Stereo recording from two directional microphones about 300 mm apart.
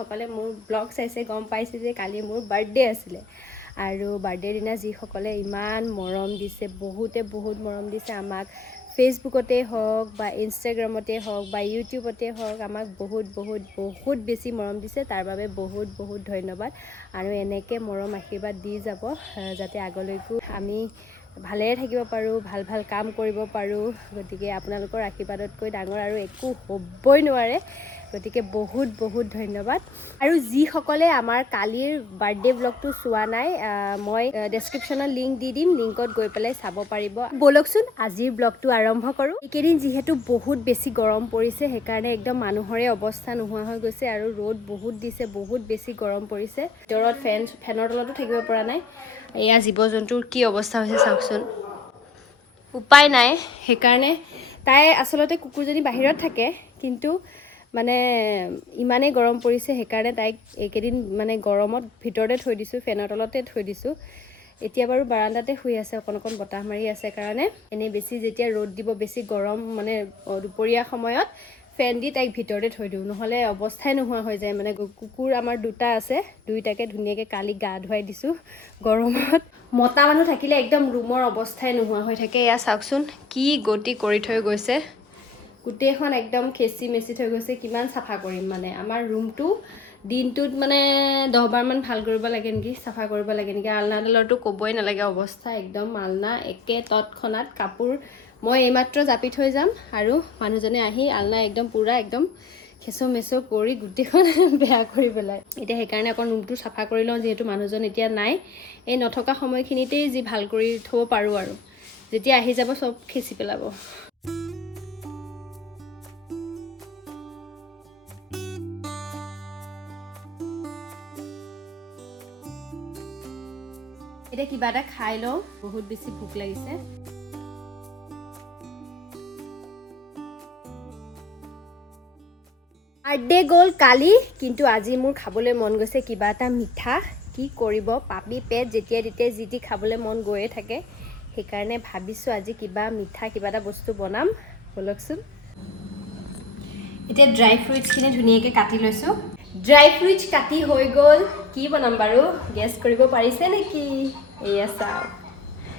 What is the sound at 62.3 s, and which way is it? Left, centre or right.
A woman's voice, centre.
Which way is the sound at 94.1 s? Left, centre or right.
Left.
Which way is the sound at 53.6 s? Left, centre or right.
Left.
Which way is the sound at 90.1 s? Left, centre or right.
Centre.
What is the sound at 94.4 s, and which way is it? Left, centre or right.
A woman's voice, centre.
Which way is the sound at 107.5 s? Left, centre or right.
Left.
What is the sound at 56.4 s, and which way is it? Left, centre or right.
A woman's voice, centre.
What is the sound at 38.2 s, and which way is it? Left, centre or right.
A woman's voice, centre.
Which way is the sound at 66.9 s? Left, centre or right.
Centre.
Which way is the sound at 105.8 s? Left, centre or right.
Left.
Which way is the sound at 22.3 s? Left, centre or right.
Centre.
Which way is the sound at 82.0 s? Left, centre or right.
Centre.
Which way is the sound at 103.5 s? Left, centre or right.
Centre.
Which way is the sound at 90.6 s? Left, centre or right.
Left.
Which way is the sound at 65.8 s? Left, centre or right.
Centre.